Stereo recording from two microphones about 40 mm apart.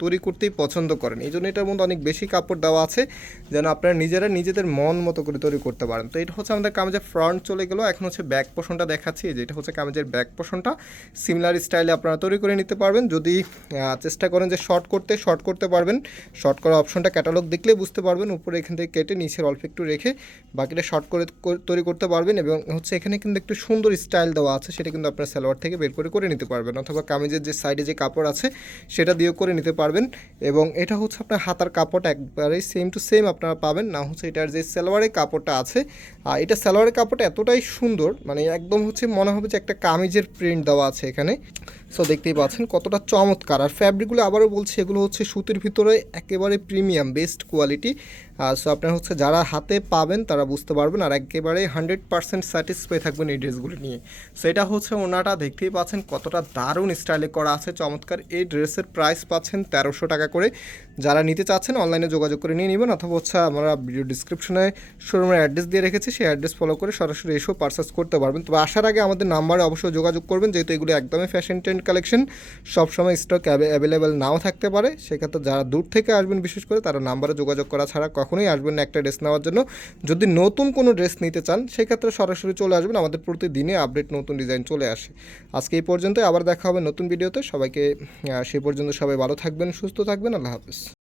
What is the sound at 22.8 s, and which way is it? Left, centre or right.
Speech, right.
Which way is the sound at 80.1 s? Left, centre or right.
Right.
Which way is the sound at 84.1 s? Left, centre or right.
Right.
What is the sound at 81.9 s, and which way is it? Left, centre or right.
Speech, right.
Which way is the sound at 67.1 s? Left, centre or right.
Right.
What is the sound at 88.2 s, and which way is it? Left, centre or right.
Speech, right.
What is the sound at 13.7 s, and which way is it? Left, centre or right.
Speech, right.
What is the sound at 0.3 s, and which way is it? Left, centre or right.
Speech, right.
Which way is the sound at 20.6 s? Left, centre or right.
Right.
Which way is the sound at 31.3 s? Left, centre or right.
Right.